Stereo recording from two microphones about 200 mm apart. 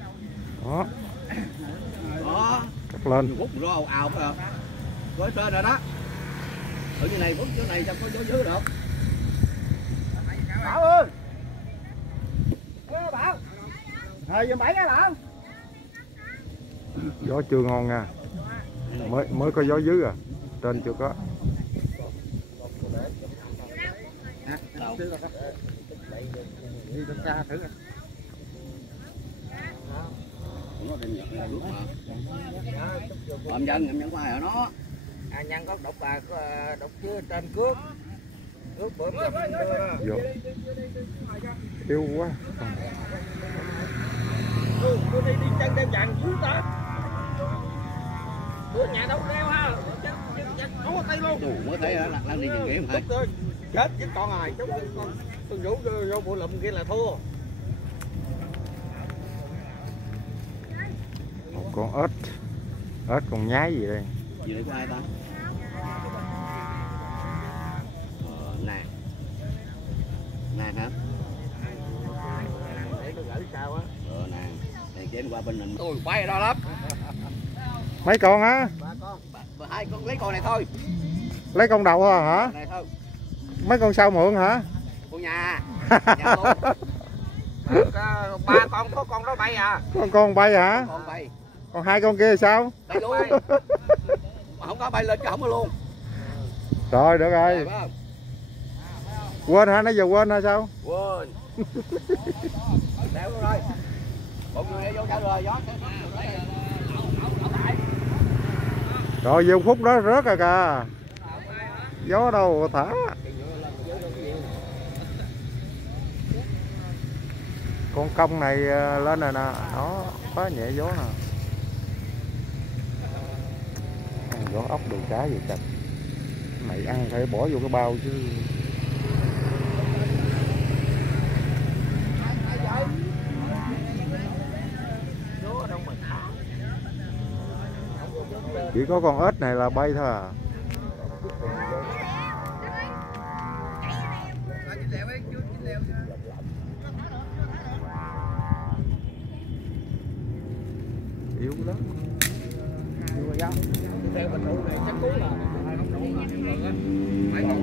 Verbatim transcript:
Đó. Đó. Cắt lên. Hút nó ào ào phải không? Gói trên rồi đó. Ở như này, hút chỗ này sao có gió dưới được. Bảo ơi. Ê Bảo. Thời giờ bảy cái Bảo. Gió chưa ngon nha. Mới mới có gió dưới à. Trên chưa có. Đi con ca thử. Em nhân em nhân có ai ở nó. À nhân có đục bà đục chưa trên cước. Cước bữa vô. Yếu quá. Ừ, tôi đi đi chân đeo vàng xuống đó. Bữa nhà đâu đeo ha. Không có tay luôn. Mới thấy là đang đi chừng kiểm hả? Chết chứ con rồi, chú con tôi rủ vô bộ lụm kia là thua. Một con ếch, ếch con nhái gì đây? Gì đây của ai ta? Ờ, nàng, nàng hả? Để tôi gửi sao á? Ờ, nàng, này chém qua bên mình. Tôi bay đó lắm. Mấy con hả? Ba con, ba, hai con lấy con này thôi. Lấy con đầu thôi hả? Này thôi. Mấy con sao mượn hả? Của nhà. Nhà tôi. Ba con có con đó bay à. Con con bay hả? Con bay. Còn hai con kia thì sao? Bay luôn. Mà không có bay lên chứ không có luôn. Rồi được rồi. Dạ, quên hả? Nãy giờ quên hả sao? Quên. Đeo luôn rồi. Một người vô chạy rồi gió. Rồi vô phút đó rớt rồi kìa. Gió đâu thả. Con công này lên rồi nè, nó phá nhẹ gió nè. Gió ốc đồ cá gì trời. Mày ăn phải bỏ vô cái bao chứ. Chỉ có con ếch này là bay thôi à. Yếu lắm. Theo mình này chắc cú là không đủ mà.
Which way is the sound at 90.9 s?
Centre (ahead or behind).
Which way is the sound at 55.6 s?
35° left (ahead or behind).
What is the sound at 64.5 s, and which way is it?
Speech, 30° left (ahead or behind).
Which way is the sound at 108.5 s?
5° left (ahead or behind).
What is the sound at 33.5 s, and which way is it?
Speech, 60° left (ahead or behind).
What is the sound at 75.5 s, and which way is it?
Speech, 20° left (ahead or behind).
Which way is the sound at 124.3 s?
5° right (ahead or behind).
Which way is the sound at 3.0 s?
10° left (ahead or behind).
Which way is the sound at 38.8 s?
50° left (ahead or behind).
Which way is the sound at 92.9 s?
5° left (ahead or behind).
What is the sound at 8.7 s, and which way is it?
Boat, 60° right (ahead or behind).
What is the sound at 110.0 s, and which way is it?
Speech, 5° left (ahead or behind).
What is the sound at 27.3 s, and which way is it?
Speech, 60° right (ahead or behind).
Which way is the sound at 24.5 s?
55° right (ahead or behind).